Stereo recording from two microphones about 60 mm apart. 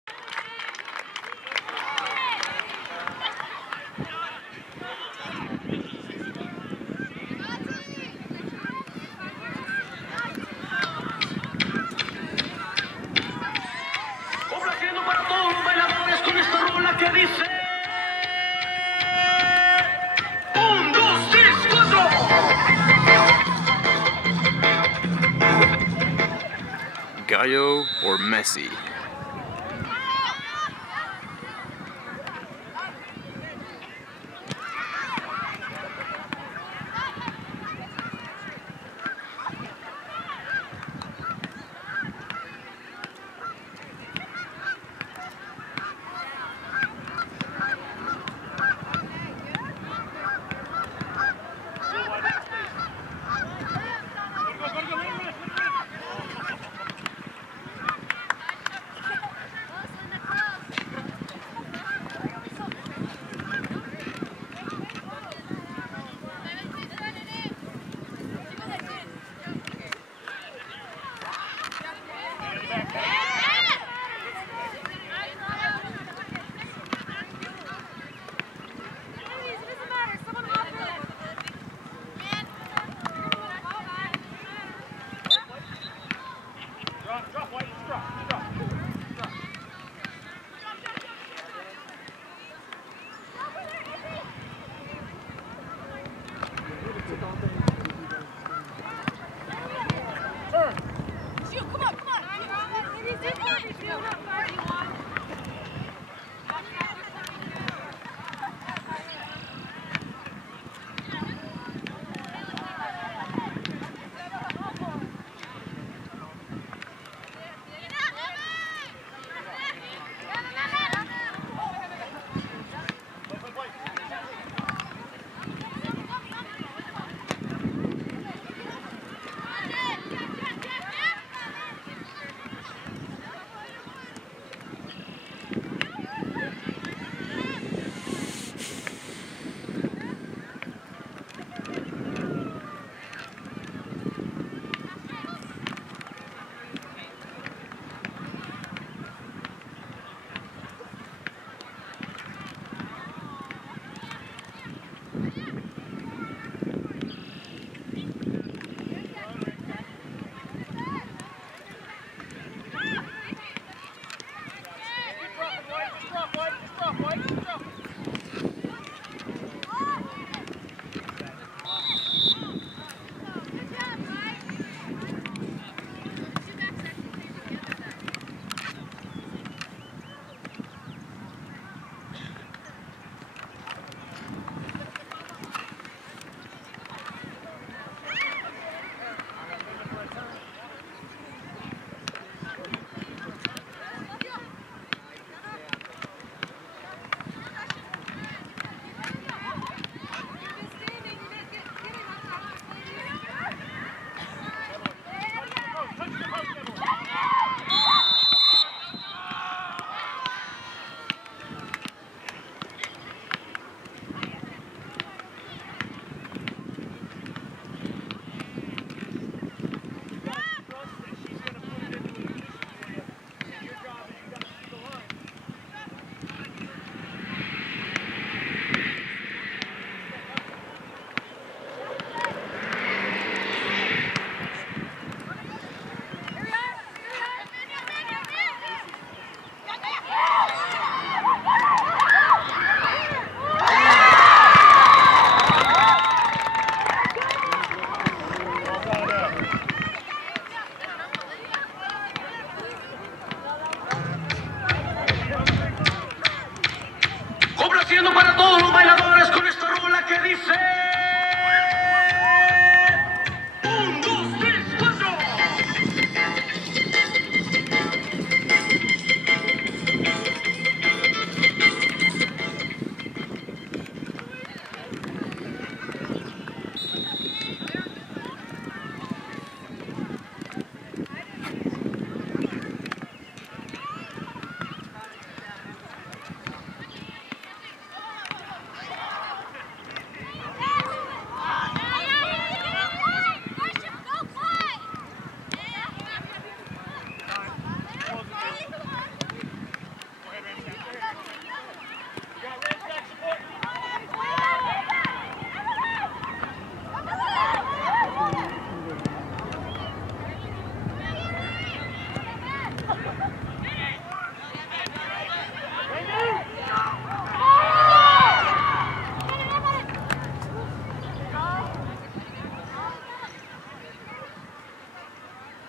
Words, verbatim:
Gallo or Messi? Para todos los bailadores con esta rola que dice un, dos, tres, cuatro.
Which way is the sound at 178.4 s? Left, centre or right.
Centre.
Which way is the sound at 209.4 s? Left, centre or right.
Left.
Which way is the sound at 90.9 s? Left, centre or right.
Centre.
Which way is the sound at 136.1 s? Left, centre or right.
Centre.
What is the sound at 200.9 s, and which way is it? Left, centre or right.
Run, right.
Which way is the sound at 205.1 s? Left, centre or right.
Centre.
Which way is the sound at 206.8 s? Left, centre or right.
Centre.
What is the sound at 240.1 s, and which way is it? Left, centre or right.
Run, centre.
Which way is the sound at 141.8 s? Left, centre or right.
Centre.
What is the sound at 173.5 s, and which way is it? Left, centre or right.
Boat, right.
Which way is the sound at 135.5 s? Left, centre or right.
Left.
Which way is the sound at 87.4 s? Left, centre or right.
Centre.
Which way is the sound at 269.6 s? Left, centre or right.
Centre.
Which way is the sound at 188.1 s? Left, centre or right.
Right.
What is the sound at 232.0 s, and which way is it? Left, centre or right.
Boat, centre.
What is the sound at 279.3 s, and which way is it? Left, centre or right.
Run, centre.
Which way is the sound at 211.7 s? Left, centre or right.
Centre.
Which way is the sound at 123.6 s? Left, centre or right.
Centre.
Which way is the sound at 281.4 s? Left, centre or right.
Centre.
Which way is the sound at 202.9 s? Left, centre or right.
Centre.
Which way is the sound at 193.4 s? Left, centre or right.
Left.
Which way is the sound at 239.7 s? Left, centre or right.
Centre.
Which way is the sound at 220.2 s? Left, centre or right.
Centre.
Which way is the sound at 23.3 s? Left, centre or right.
Right.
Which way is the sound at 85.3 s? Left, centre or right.
Centre.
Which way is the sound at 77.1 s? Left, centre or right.
Centre.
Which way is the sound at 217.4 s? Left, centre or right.
Centre.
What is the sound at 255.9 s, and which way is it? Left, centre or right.
Basketball bounce, centre.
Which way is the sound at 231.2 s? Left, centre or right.
Centre.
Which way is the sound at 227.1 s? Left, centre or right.
Right.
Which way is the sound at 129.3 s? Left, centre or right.
Centre.